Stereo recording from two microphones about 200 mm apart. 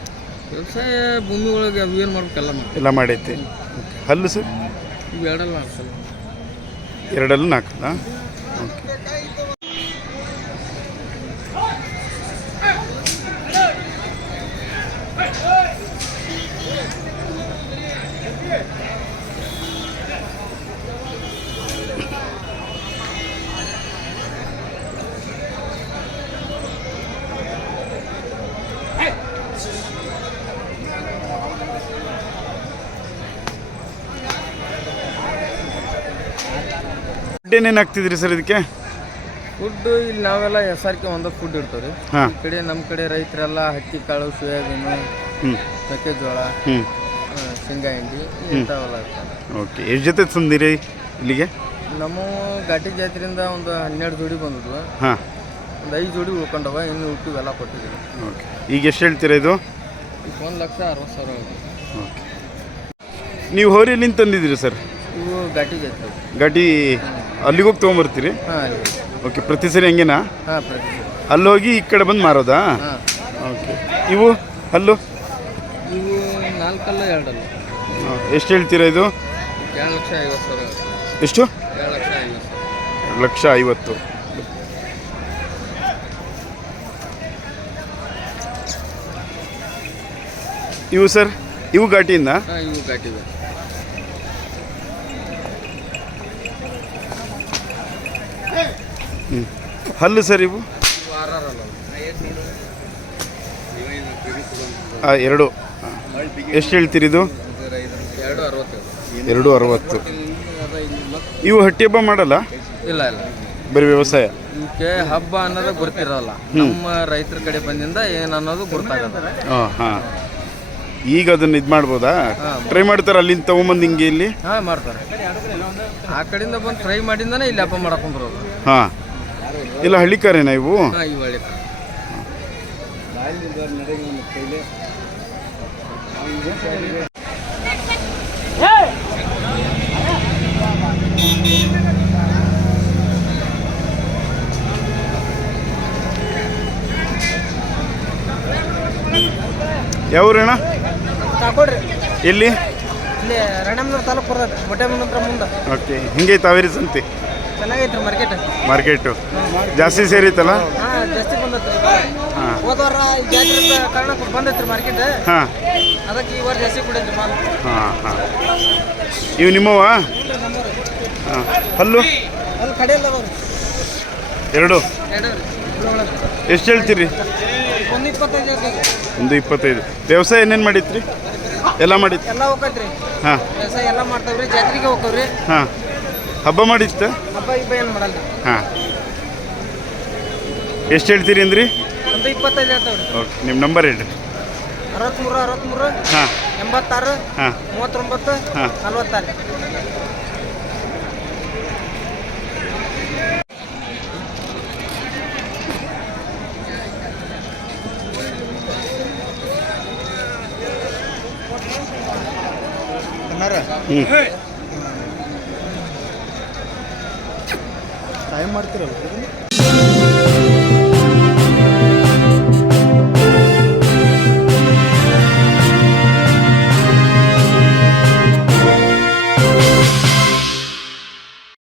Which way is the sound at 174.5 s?
Centre (ahead or behind).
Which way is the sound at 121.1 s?
Centre (ahead or behind).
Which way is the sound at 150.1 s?
5° left (ahead or behind).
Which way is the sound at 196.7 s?
Centre (ahead or behind).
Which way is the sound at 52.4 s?
10° left (ahead or behind).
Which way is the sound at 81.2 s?
Centre (ahead or behind).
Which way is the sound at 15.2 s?
55° right (ahead or behind).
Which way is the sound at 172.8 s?
30° left (ahead or behind).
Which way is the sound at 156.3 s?
Centre (ahead or behind).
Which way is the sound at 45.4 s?
Centre (ahead or behind).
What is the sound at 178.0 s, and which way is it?
Speech, 35° left (ahead or behind).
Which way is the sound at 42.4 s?
10° left (ahead or behind).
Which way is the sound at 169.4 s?
Centre (ahead or behind).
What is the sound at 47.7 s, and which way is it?
Speech, 10° left (ahead or behind).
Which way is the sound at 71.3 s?
Centre (ahead or behind).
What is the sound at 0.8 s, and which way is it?
Speech, 65° left (ahead or behind).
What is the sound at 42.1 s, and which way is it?
Speech, centre (ahead or behind).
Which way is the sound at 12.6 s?
55° right (ahead or behind).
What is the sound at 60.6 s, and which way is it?
Speech, 45° left (ahead or behind).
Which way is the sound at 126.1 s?
10° left (ahead or behind).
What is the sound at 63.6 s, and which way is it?
A man's voice, centre (ahead or behind).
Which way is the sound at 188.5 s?
Centre (ahead or behind).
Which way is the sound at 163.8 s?
10° left (ahead or behind).